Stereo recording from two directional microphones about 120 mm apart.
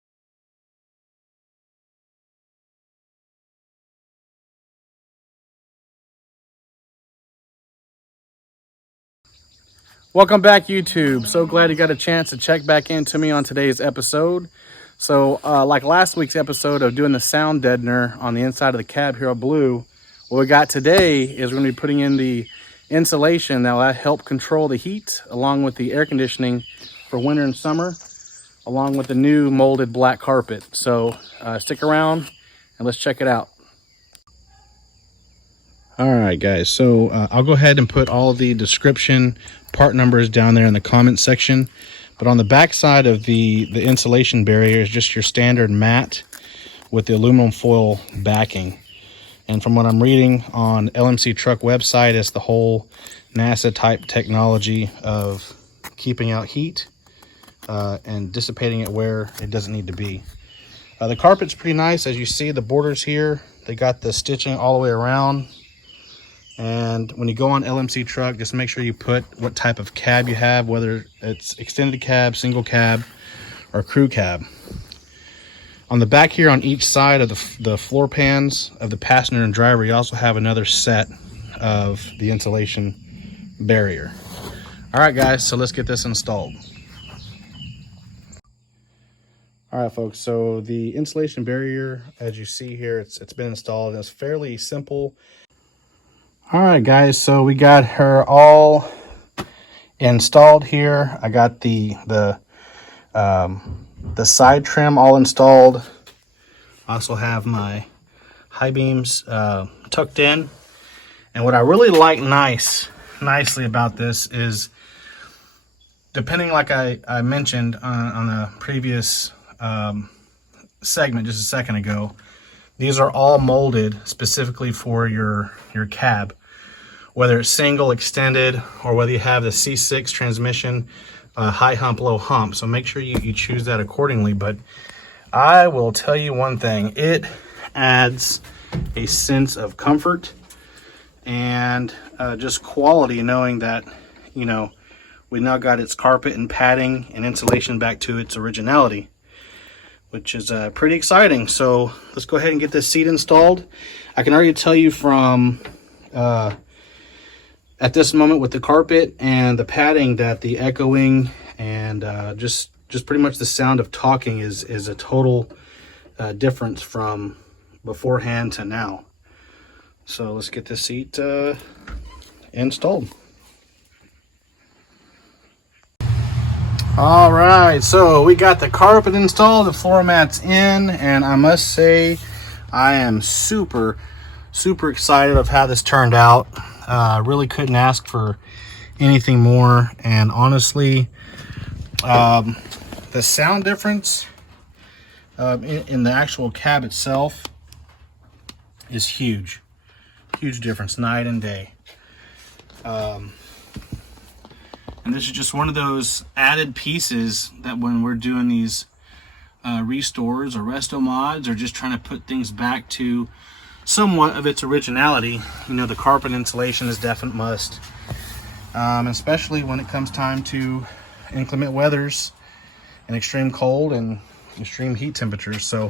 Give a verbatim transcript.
Welcome back, YouTube. So glad you got a chance to check back into me on today's episode. So uh, like last week's episode of doing the sound deadener on the inside of the Cab Hero Blue, what we got today is we're going to be putting in the insulation that will help control the heat along with the air conditioning for winter and summer, along with the new molded black carpet. So uh, stick around and let's check it out. All right, guys, so uh, I'll go ahead and put all the description part numbers down there in the comment section. But on the back side of the, the insulation barrier is just your standard mat with the aluminum foil backing. And from what I'm reading on L M C Truck website, it's the whole NASA type technology of keeping out heat uh, and dissipating it where it doesn't need to be. Uh, the carpet's pretty nice. As you see, the borders here, they got the stitching all the way around. And when you go on L M C Truck, just make sure you put what type of cab you have, whether it's extended cab, single cab, or crew cab. On the back here on each side of the, the floor pans of the passenger and driver, you also have another set of the insulation barrier. All right, guys, so let's get this installed. All right, folks, so the insulation barrier, as you see here, it's, it's been installed. It's fairly simple. All right, guys, so we got her all installed here. I got the the um, the side trim all installed. I also have my high beams uh, tucked in. And what I really like nice nicely about this is, depending, like I, I mentioned on, on a previous um, segment just a second ago, these are all molded specifically for your, your cab. Whether it's single, extended, or whether you have the C six transmission, uh, high hump, low hump. So make sure you, you choose that accordingly. But I will tell you one thing, it adds a sense of comfort and uh, just quality, knowing that, you know, we now got its carpet and padding and insulation back to its originality, which is uh, pretty exciting. So let's go ahead and get this seat installed. I can already tell you from uh, at this moment with the carpet and the padding that the echoing and uh, just just pretty much the sound of talking is is a total uh, difference from beforehand to now. So let's get this seat uh, installed. All right, so we got the carpet installed, the floor mats in, and I must say I am super super excited of how this turned out. I uh, really couldn't ask for anything more, and honestly, um, the sound difference uh, in, in the actual cab itself is huge. Huge difference, night and day. Um, and this is just one of those added pieces that when we're doing these uh, restores or resto mods, or just trying to put things back to somewhat of its originality, you know, the carpet insulation is a definite must, um, especially when it comes time to inclement weathers and extreme cold and extreme heat temperatures. So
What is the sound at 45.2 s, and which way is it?
Speech, 45° left (ahead or behind).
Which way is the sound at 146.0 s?
50° left (ahead or behind).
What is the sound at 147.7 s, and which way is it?
Speech, 55° left (ahead or behind).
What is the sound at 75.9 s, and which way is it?
Speech, 40° left (ahead or behind).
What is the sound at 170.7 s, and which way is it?
Speech, 55° left (ahead or behind).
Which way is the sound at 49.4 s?
65° left (ahead or behind).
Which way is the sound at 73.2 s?
40° left (ahead or behind).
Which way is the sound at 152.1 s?
35° left (ahead or behind).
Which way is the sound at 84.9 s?
35° left (ahead or behind).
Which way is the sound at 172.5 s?
50° left (ahead or behind).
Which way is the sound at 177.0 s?
30° left (ahead or behind).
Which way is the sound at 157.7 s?
35° left (ahead or behind).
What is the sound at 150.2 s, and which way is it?
Speech, 65° left (ahead or behind).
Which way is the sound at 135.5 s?
20° left (ahead or behind).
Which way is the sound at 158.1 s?
35° left (ahead or behind).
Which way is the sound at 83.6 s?
55° left (ahead or behind).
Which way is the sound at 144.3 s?
50° left (ahead or behind).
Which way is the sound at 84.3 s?
45° left (ahead or behind).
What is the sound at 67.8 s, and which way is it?
Speech, 25° left (ahead or behind).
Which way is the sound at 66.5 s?
25° left (ahead or behind).